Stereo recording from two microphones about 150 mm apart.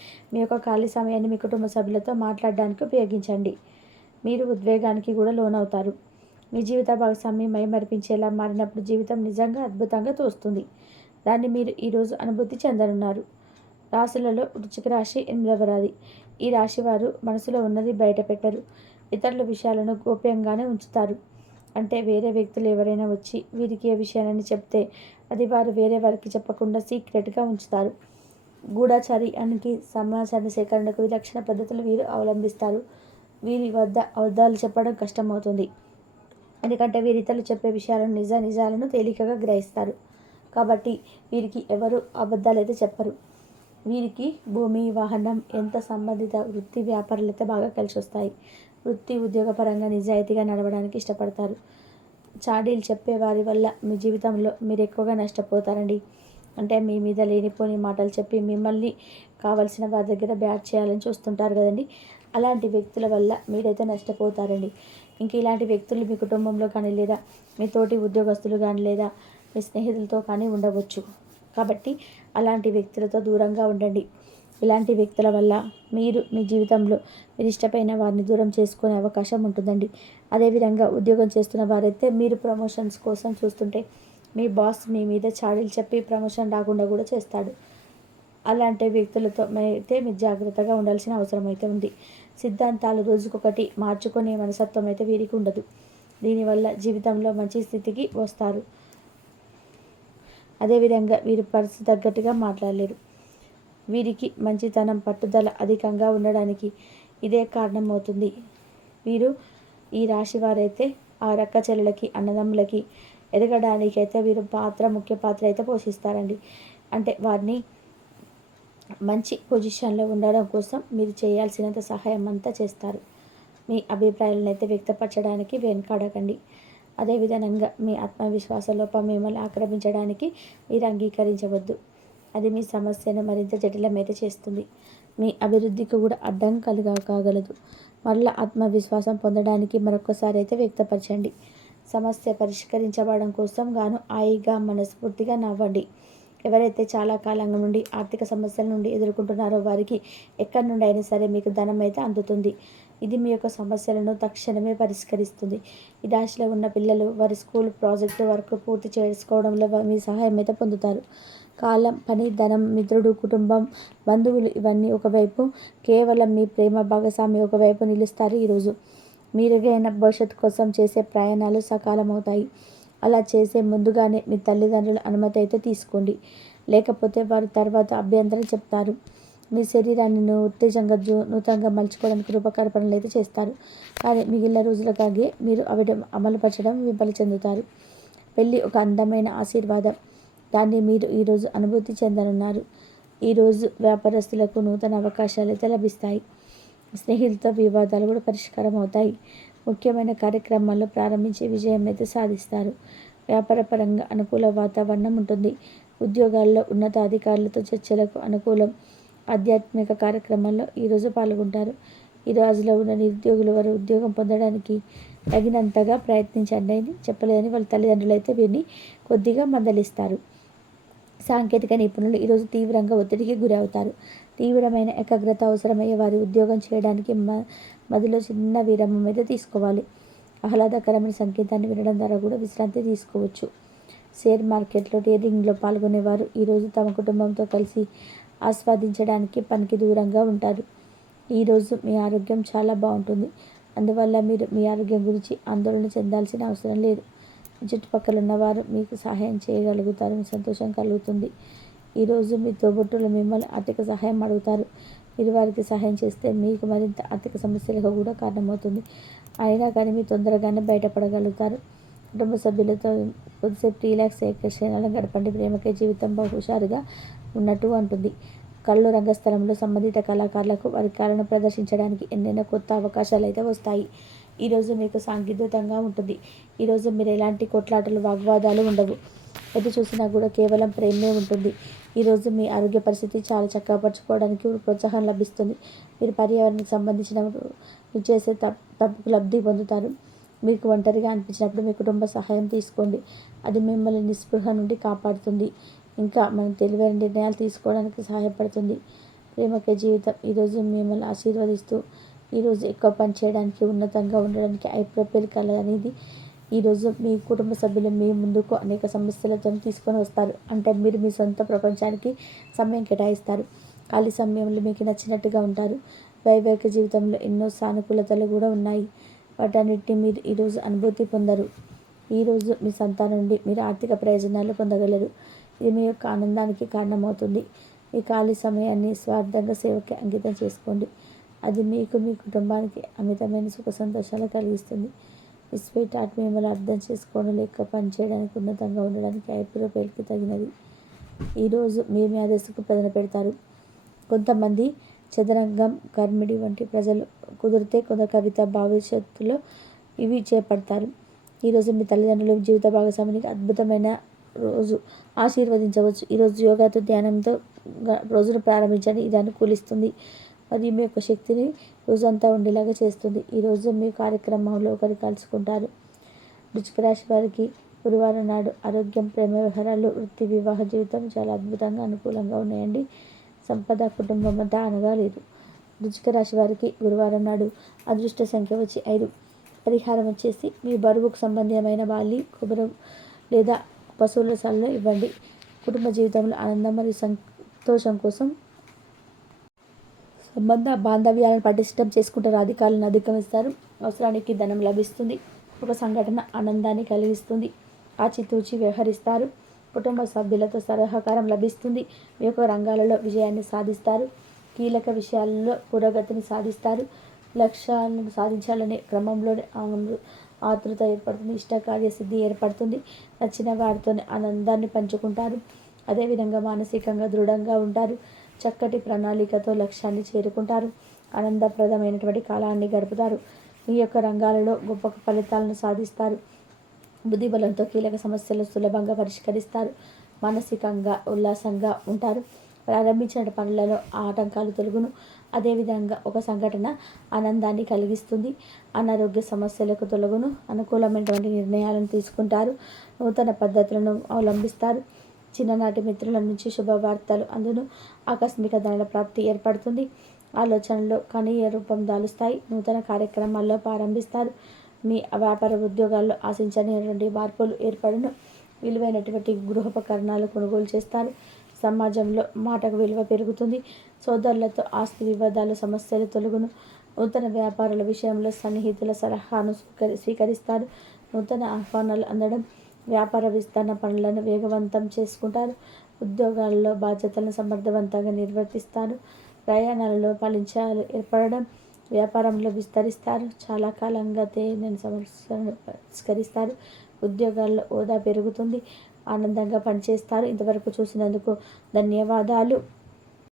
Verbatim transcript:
మీ యొక్క ఖాళీ సమయాన్ని మీ కుటుంబ సభ్యులతో మాట్లాడడానికి ఉపయోగించండి. మీరు ఉద్వేగానికి కూడా లోనవుతారు. మీ జీవిత భాగస్వామి మైమరిపించేలా మారినప్పుడు జీవితం నిజంగా అద్భుతంగా తోస్తుంది. దాన్ని మీరు ఈరోజు అనుభూతి చెందనున్నారు. రాశులలో వృశ్చిక రాశి ఎనిమిదవ రాశి. ఈ రాశి వారు మనసులో ఉన్నది బయట పెట్టరు. ఇతరుల విషయాలను గోప్యంగానే ఉంచుతారు. అంటే వేరే వ్యక్తులు ఎవరైనా వచ్చి వీరికి ఏ విషయాన్ని చెప్తే అది వారు వేరే వారికి చెప్పకుండా సీక్రెట్గా ఉంచుతారు. గూఢచారికి సమాచార సేకరణకు విలక్షణ పద్ధతులు వీరు అవలంబిస్తారు. వీరి వద్ద అబద్ధాలు చెప్పడం కష్టమవుతుంది. ఎందుకంటే వీరి ఇతరులు చెప్పే విషయాలను నిజ నిజాలను తేలికగా గ్రహిస్తారు. కాబట్టి వీరికి ఎవరు అబద్ధాలు అయితే చెప్పరు. వీరికి భూమి, వాహనం, ఎంత సంబంధిత వృత్తి, వ్యాపారాలు అయితే బాగా కలిసి వస్తాయి. వృత్తి ఉద్యోగపరంగా నిజాయితీగా నడవడానికి ఇష్టపడతారు. చాడీలు చెప్పే వారి వల్ల మీ జీవితంలో మీరు ఎక్కువగా నష్టపోతారండి. అంటే మీ మీద లేనిపోని మాటలు చెప్పి మిమ్మల్ని కావలసిన వారి దగ్గర బ్యాట్ చేయాలని చూస్తుంటారు కదండి. అలాంటి వ్యక్తుల వల్ల మీరైతే నష్టపోతారండి. ఇంక ఇలాంటి వ్యక్తులు మీ కుటుంబంలో కానీ లేదా మీ తోటి ఉద్యోగస్తులు కానీ లేదా మీ స్నేహితులతో కానీ ఉండవచ్చు. కాబట్టి అలాంటి వ్యక్తులతో దూరంగా ఉండండి. ఇలాంటి వ్యక్తుల వల్ల మీరు మీ జీవితంలో మీరు ఇష్టమైన వారిని దూరం చేసుకునే అవకాశం ఉంటుందండి. అదేవిధంగా ఉద్యోగం చేస్తున్న వారైతే మీరు ప్రమోషన్స్ కోసం చూస్తుంటే మీ బాస్ మీ మీద చాడీలు చెప్పి ప్రమోషన్ రాకుండా కూడా చేస్తాడు. అలాంటి వ్యక్తులతో అయితే మీరు జాగ్రత్తగా ఉండాల్సిన అవసరం అయితే ఉంది. సిద్ధాంతాలు రోజుకొకటి మార్చుకునే మనస్తత్వం అయితే వీరికి ఉండదు. దీనివల్ల జీవితంలో మంచి స్థితికి వస్తారు. అదేవిధంగా వీరు పరిస్థితి తగ్గట్టుగా మాట్లాడలేరు. వీరికి మంచితనం, పట్టుదల అధికంగా ఉండడానికి ఇదే కారణం అవుతుంది. వీరు ఈ రాశి వారైతే ఆ రక్క చెల్లెలకి, అన్నదమ్ములకి ఎదగడానికైతే వీరు పాత్ర ముఖ్య పాత్ర అయితే పోషిస్తారండి. అంటే వారిని మంచి పొజిషన్లో ఉండడం కోసం మీరు చేయాల్సినంత సహాయం అంతా చేస్తారు. మీ అభిప్రాయాలను అయితే వ్యక్తపరచడానికి వెనుకాడకండి. అదేవిధంగా మీ ఆత్మవిశ్వాస లోపం మిమ్మల్ని ఆక్రమించడానికి మీరు అంగీకరించవద్దు. అది మీ సమస్యను మరింత జటిలమైతే చేస్తుంది. మీ అభివృద్ధికి కూడా అడ్డంకలుగా కాగలదు. మరలా ఆత్మవిశ్వాసం పొందడానికి మరొకసారి అయితే వ్యక్తపరచండి. సమస్య పరిష్కరించబడడం కోసం గాను హాయిగా మనస్ఫూర్తిగా నవ్వండి. ఎవరైతే చాలా కాలంగా నుండి ఆర్థిక సమస్యల నుండి ఎదుర్కొంటున్నారో వారికి ఎక్కడి నుండి అయినా సరే మీకు ధనం అయితే అందుతుంది. ఇది మీ యొక్క సమస్యలను తక్షణమే పరిష్కరిస్తుంది. ఈ రాశిలో ఉన్న పిల్లలు వారి స్కూల్ ప్రాజెక్టు వర్క్ పూర్తి చేసుకోవడంలో మీ సహాయం అయితే పొందుతారు. కాలం, పని, ధనం, మిత్రుడు, కుటుంబం, బంధువులు ఇవన్నీ ఒకవైపు, కేవలం మీ ప్రేమ భాగస్వామి ఒకవైపు నిలుస్తారు. ఈరోజు మీరుగైన భవిష్యత్తు కోసం చేసే ప్రయాణాలు సకాలం అవుతాయి. అలా చేసే ముందుగానే మీ తల్లిదండ్రుల అనుమతి అయితే తీసుకోండి. లేకపోతే వారు తర్వాత అభ్యంతరం చెప్తారు. మీ శరీరాన్ని ఉత్తేజంగా జూ నూతనంగా మలుచుకోవడానికి రూపకల్పనలు అయితే చేస్తారు. కానీ మిగిలిన రోజులకాగే మీరు అవి అమలుపరచడం విఫలం చెందుతారు. పెళ్ళి ఒక అందమైన ఆశీర్వాదం. దాన్ని మీరు ఈరోజు అనుభూతి చెందనున్నారు. ఈరోజు వ్యాపారస్తులకు నూతన అవకాశాలు అయితే లభిస్తాయి. స్నేహితులతో వివాదాలు కూడా పరిష్కారం అవుతాయి. ముఖ్యమైన కార్యక్రమాల్లో ప్రారంభించే విజయం అయితే సాధిస్తారు. వ్యాపారపరంగా అనుకూల వాతావరణం ఉంటుంది. ఉద్యోగాల్లో ఉన్నతాధికారులతో చర్చలకు అనుకూలం. ఆధ్యాత్మిక కార్యక్రమాల్లో ఈరోజు పాల్గొంటారు. ఈ రోజులో ఉన్న నిరుద్యోగులు వారు ఉద్యోగం పొందడానికి తగినంతగా ప్రయత్నించండి అని చెప్పలేదని వాళ్ళ తల్లిదండ్రులు అయితే వీరిని కొద్దిగా మందలిస్తారు. సాంకేతిక నిపుణులు ఈరోజు తీవ్రంగా ఒత్తిడికి గురి అవుతారు. తీవ్రమైన ఏకాగ్రత అవసరమయ్యే వారి ఉద్యోగం చేయడానికి మ మధ్యలో చిన్న విరామం అయితే తీసుకోవాలి. ఆహ్లాదకరమైన సంకేతాన్ని వినడం ద్వారా కూడా విశ్రాంతి తీసుకోవచ్చు. షేర్ మార్కెట్లో ట్రేడింగ్లో పాల్గొనేవారు ఈరోజు తమ కుటుంబంతో కలిసి ఆస్వాదించడానికి పనికి దూరంగా ఉంటారు. ఈరోజు మీ ఆరోగ్యం చాలా బాగుంటుంది. అందువల్ల మీరు మీ ఆరోగ్యం గురించి ఆందోళన చెందాల్సిన అవసరం లేదు. చుట్టుపక్కల ఉన్నవారు మీకు సహాయం చేయగలుగుతారని సంతోషం కలుగుతుంది. ఈరోజు మీ తోబుట్టులు మిమ్మల్ని ఆర్థిక సహాయం అడుగుతారు. మీరు వారికి సహాయం చేస్తే మీకు మరింత ఆర్థిక సమస్యలకు కూడా కారణమవుతుంది. అయినా కానీ మీరు తొందరగానే బయటపడగలుగుతారు. కుటుంబ సభ్యులతో కొద్దిసేపు రిలాక్స్ అయ్యే క్షణాలను గడపండి. ప్రేమకే జీవితం బహు హుషారుగా ఉన్నట్టు అంటుంది. కళ్ళు రంగస్థలంలో సంబంధిత కళాకారులకు వారి కళను ప్రదర్శించడానికి ఎన్నెన్నో కొత్త అవకాశాలు అయితే వస్తాయి. ఈరోజు మీకు సాంకేతికంగా ఉంటుంది. ఈరోజు మీరు ఎలాంటి కొట్లాటలు వాగ్వాదాలు ఉండవు. ఎటు చూసినా కూడా కేవలం ప్రేమే ఉంటుంది. ఈరోజు మీ ఆరోగ్య పరిస్థితి చాలా చక్కపరచుకోవడానికి ప్రోత్సాహం లభిస్తుంది. మీరు పర్యావరణానికి సంబంధించిన మీరు చేసే తప్పుకు లబ్ధి పొందుతారు. మీకు ఒంటరిగా అనిపించినప్పుడు మీ కుటుంబ సహాయం తీసుకోండి. అది మిమ్మల్ని నిస్పృహ నుండి కాపాడుతుంది. ఇంకా మనం తెలివైన నిర్ణయాలు తీసుకోవడానికి సహాయపడుతుంది. ప్రేమకే జీవితం ఈరోజు మిమ్మల్ని ఆశీర్వదిస్తూ ఈరోజు ఎక్కువ పని చేయడానికి ఉన్నతంగా ఉండడానికి ఐప్రొపెల్ కళ అనేది ఈరోజు మీ కుటుంబ సభ్యులు మీ ముందుకు అనేక సమస్యలతో తీసుకొని వస్తారు. అంటే మీరు మీ సొంత ప్రపంచానికి సమయం కేటాయిస్తారు. ఖాళీ సమయంలో మీకు నచ్చినట్టుగా ఉంటారు. వైవాహిక జీవితంలో ఎన్నో సానుకూలతలు కూడా ఉన్నాయి. వాటన్నిటిని మీరు ఈరోజు అనుభూతి పొందరు. ఈరోజు మీ సంతానం నుండి మీరు ఆర్థిక ప్రయోజనాలు పొందగలరు. ఇది మీ యొక్క ఆనందానికి కారణమవుతుంది. ఈ ఖాళీ సమయాన్ని స్వార్థంగా సేవకి అంకితం చేసుకోండి. అది మీకు మీ కుటుంబానికి అమితమైన సుఖ సంతోషాలు కలిగిస్తుంది. ఈ స్వీట్ ఆర్ట్ మిమ్మల్ని అర్థం చేసుకోవడం లేక పని చేయడానికి ఉన్నతంగా ఉండడానికి ఐప్రొపెల్కి తగినది. ఈరోజు మీ మేధస్సుకు ప్రజలు పెడతారు. కొంతమంది చదరంగం కర్మిడి వంటి ప్రజలు కుదిరితే కొంత కవిత భవిష్యత్తులో ఇవి చేపడతారు. ఈరోజు మీ తల్లిదండ్రులు జీవిత భాగస్వామికి అద్భుతమైన రోజు ఆశీర్వదించవచ్చు. ఈరోజు యోగాతో ధ్యానంతో రోజును ప్రారంభించండి. ఇది అనుకూలిస్తుంది. అది మీ యొక్క శక్తిని రోజంతా ఉండేలాగా చేస్తుంది. ఈరోజు మీ కార్యక్రమంలో ఒకరు కలుసుకుంటారు. వృశ్చిక రాశి వారికి గురువారం నాడు ఆరోగ్యం, ప్రేమ వ్యవహారాలు, వృత్తి, వివాహ జీవితం చాలా అద్భుతంగా అనుకూలంగా ఉన్నాయండి. సంపద కుటుంబం అంతా అనగాలేదు. వృశ్చిక రాశి వారికి గురువారం నాడు అదృష్ట సంఖ్య వచ్చి ఐదు. పరిహారం వచ్చేసి మీ బరువుకు సంబంధమైన బాలి, కొబ్బరి లేదా పశువుల సల్లో ఇవ్వండి. కుటుంబ జీవితంలో ఆనందం మరియు సంతోషం కోసం సంబంధ బాంధవ్యాలను పటిష్టం చేసుకుంటారు. అధికారులను అధిగమిస్తారు. అవసరానికి ధనం లభిస్తుంది. ఒక సంఘటన ఆనందాన్ని కలిగిస్తుంది. ఆచితూచి వ్యవహరిస్తారు. కుటుంబ సభ్యులతో సహకారం లభిస్తుంది. మీ యొక్క రంగాలలో విజయాన్ని సాధిస్తారు. కీలక విషయాలలో పురోగతిని సాధిస్తారు. లక్ష్యాలను సాధించాలనే క్రమంలోనే ఆతృత ఏర్పడుతుంది. ఇష్టకార్య సిద్ధి ఏర్పడుతుంది. నచ్చిన వారితోనే ఆనందాన్ని పంచుకుంటారు. అదేవిధంగా మానసికంగా దృఢంగా ఉంటారు. చక్కటి ప్రణాళికతో లక్ష్యాన్ని చేరుకుంటారు. ఆనందప్రదమైనటువంటి కాలాన్ని గడుపుతారు. మీ యొక్క రంగాలలో గొప్ప ఫలితాలను సాధిస్తారు. బుద్ధిబలంతో కీలక సమస్యలు సులభంగా పరిష్కరిస్తారు. మానసికంగా ఉల్లాసంగా ఉంటారు. ప్రారంభించిన పనులలో ఆటంకాలు తొలగును. అదేవిధంగా ఒక సంఘటన ఆనందాన్ని కలిగిస్తుంది. అనారోగ్య సమస్యలకు తొలగును. అనుకూలమైనటువంటి నిర్ణయాలను తీసుకుంటారు. నూతన పద్ధతులను అవలంబిస్తారు. చిన్ననాటి మిత్రుల నుంచి శుభవార్తలు అందును. ఆకస్మిక ధనల ప్రాప్తి ఏర్పడుతుంది. ఆలోచనలో కనీయ రూపం దాలుస్తాయి. నూతన కార్యక్రమాల్లో ప్రారంభిస్తారు. మీ వ్యాపార ఉద్యోగాల్లో ఆశించనిటువంటి మార్పులు ఏర్పడును. విలువైనటువంటి గృహోపకరణాలు కొనుగోలు చేస్తారు. సమాజంలో మాటకు విలువ పెరుగుతుంది. సోదరులతో ఆస్తి వివాదాలు సమస్యలు తొలగును. నూతన వ్యాపారాల విషయంలో సన్నిహితుల సలహాను స్వీకరిస్తారు. నూతన ఆహ్వానాలు అందడం. వ్యాపార విస్తరణ పనులను వేగవంతం చేసుకుంటారు. ఉద్యోగాల్లో బాధ్యతలను సమర్థవంతంగా నిర్వర్తిస్తారు. ప్రయాణాలలో ఫలించాలు ఏర్పడడం. వ్యాపారంలో విస్తరిస్తారు. చాలా కాలంగా తేనెని సమస్యలను పరిష్కరిస్తారు. ఉద్యోగాల్లో హోదా పెరుగుతుంది. ఆనందంగా పనిచేస్తారు. ఇంతవరకు చూసినందుకు ధన్యవాదాలు.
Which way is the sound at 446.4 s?
40° right (ahead or behind).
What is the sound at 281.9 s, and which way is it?
A woman's voice, 35° right (ahead or behind).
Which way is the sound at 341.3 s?
40° right (ahead or behind).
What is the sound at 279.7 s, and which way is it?
Speech, 25° right (ahead or behind).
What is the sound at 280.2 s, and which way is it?
A woman's voice, 40° right (ahead or behind).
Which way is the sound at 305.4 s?
35° right (ahead or behind).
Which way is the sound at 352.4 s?
35° right (ahead or behind).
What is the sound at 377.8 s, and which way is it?
A woman's voice, 45° right (ahead or behind).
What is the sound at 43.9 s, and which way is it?
A woman's voice, 40° right (ahead or behind).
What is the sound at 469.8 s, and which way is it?
A woman's voice, 40° right (ahead or behind).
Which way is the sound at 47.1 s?
40° right (ahead or behind).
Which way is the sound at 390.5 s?
40° right (ahead or behind).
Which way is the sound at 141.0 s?
40° right (ahead or behind).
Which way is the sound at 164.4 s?
35° right (ahead or behind).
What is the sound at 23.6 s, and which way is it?
A woman's voice, 45° right (ahead or behind).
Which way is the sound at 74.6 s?
35° right (ahead or behind).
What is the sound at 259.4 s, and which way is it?
A woman's voice, 35° right (ahead or behind).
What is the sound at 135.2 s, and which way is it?
Speech, 40° right (ahead or behind).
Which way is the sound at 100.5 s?
40° right (ahead or behind).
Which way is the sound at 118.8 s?
45° right (ahead or behind).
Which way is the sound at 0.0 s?
40° right (ahead or behind).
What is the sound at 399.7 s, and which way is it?
Speech, 30° right (ahead or behind).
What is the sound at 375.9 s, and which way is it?
Speech, 30° right (ahead or behind).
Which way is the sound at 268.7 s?
35° right (ahead or behind).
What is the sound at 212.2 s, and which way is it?
A woman's voice, 40° right (ahead or behind).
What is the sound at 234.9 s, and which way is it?
A woman's voice, 35° right (ahead or behind).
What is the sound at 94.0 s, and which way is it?
A woman's voice, 45° right (ahead or behind).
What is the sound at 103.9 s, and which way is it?
A woman's voice, 40° right (ahead or behind).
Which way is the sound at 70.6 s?
50° right (ahead or behind).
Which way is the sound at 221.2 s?
40° right (ahead or behind).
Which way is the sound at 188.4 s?
35° right (ahead or behind).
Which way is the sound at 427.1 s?
35° right (ahead or behind).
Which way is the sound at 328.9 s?
35° right (ahead or behind).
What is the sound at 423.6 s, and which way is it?
Speech, 35° right (ahead or behind).